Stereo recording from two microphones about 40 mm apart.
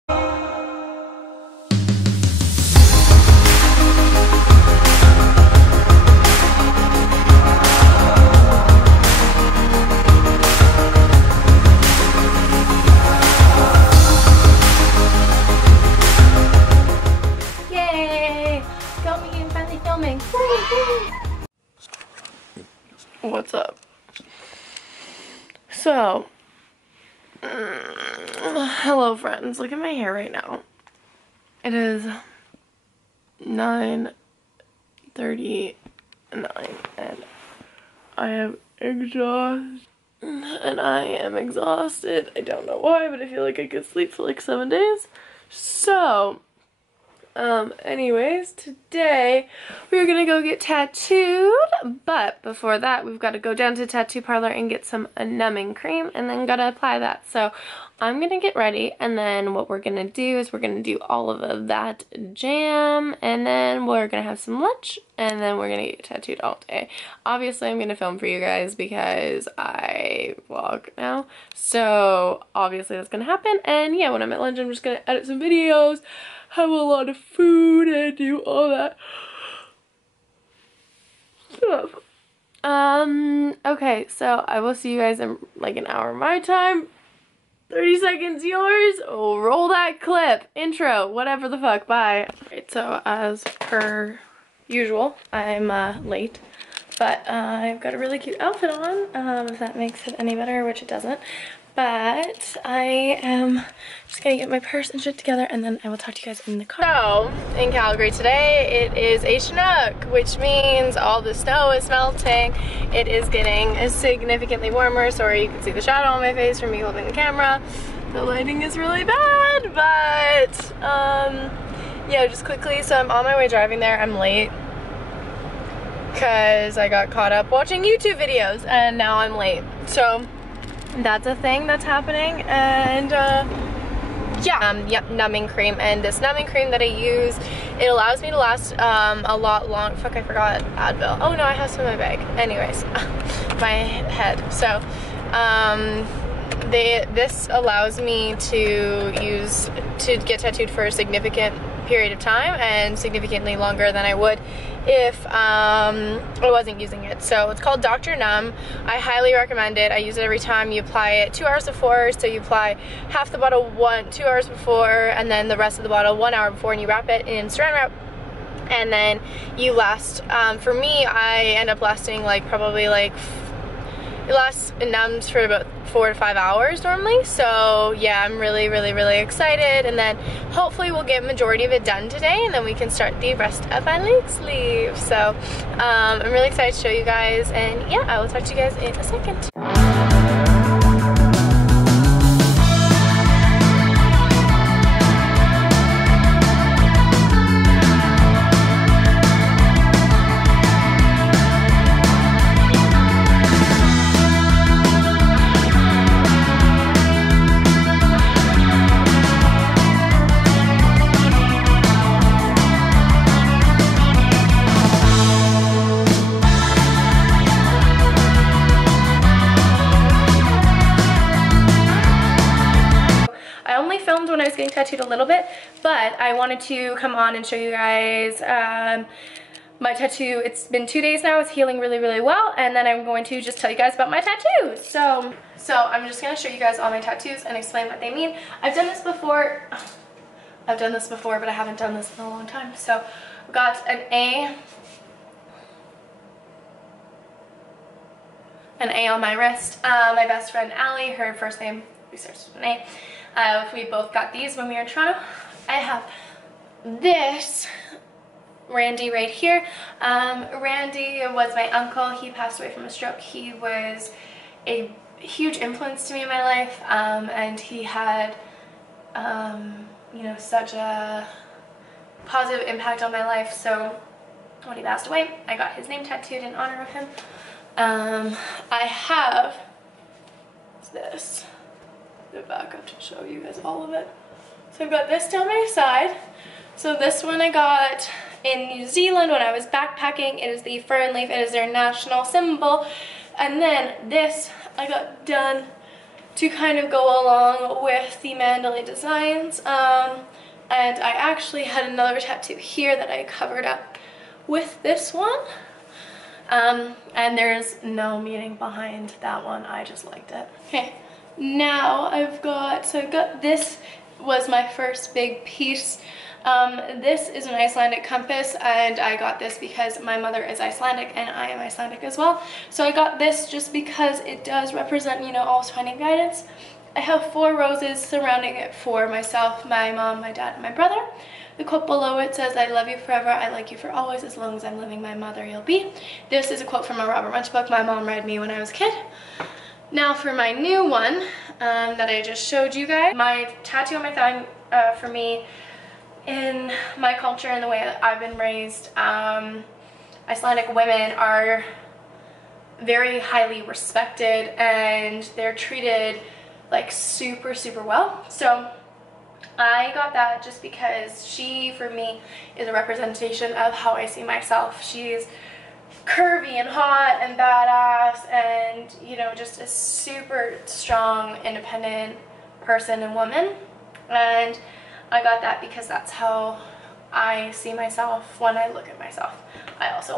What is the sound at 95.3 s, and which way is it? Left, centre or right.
Speech, centre.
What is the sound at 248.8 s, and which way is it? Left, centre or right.
A woman's voice, centre.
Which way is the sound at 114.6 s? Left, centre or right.
Left.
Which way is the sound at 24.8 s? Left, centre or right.
Centre.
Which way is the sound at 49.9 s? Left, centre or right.
Right.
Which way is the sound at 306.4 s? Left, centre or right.
Centre.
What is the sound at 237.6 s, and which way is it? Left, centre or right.
A woman's voice, centre.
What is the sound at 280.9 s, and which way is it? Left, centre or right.
A woman's voice, centre.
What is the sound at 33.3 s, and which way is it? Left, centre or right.
Speech, centre.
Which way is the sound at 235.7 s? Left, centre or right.
Centre.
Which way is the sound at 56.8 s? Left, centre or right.
Centre.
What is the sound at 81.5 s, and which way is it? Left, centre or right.
Speech, centre.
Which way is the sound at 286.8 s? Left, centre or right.
Centre.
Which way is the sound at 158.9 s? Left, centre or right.
Centre.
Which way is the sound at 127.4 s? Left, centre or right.
Centre.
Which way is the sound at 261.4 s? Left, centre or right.
Centre.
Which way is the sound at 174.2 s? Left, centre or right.
Centre.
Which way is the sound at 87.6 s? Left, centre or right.
Centre.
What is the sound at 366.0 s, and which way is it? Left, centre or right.
A woman's voice, centre.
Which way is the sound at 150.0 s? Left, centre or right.
Centre.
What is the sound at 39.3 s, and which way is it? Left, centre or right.
Speech, centre.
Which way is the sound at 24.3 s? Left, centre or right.
Centre.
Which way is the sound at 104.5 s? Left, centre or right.
Centre.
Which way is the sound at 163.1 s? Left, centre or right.
Centre.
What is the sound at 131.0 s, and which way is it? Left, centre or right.
Speech, centre.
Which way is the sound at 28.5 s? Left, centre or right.
Centre.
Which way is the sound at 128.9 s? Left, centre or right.
Centre.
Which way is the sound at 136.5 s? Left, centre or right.
Centre.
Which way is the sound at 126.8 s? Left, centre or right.
Left.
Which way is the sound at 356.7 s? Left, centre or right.
Centre.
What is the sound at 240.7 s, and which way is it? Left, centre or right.
A woman's voice, centre.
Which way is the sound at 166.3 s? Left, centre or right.
Centre.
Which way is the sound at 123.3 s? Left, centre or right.
Centre.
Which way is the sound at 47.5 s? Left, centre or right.
Centre.